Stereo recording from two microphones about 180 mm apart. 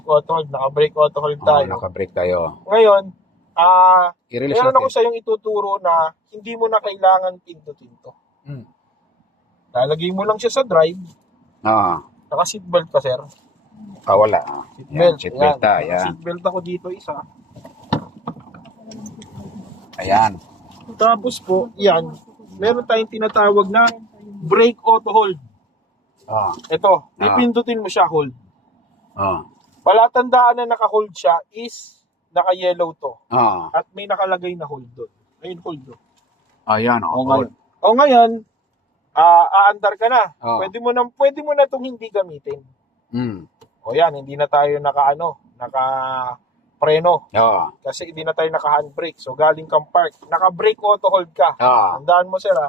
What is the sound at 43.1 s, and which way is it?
Speech, 55° left (ahead or behind).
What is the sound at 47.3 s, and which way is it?
Speech, 40° left (ahead or behind).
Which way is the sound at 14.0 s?
20° left (ahead or behind).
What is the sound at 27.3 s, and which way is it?
A man's voice, 35° left (ahead or behind).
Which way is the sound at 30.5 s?
5° left (ahead or behind).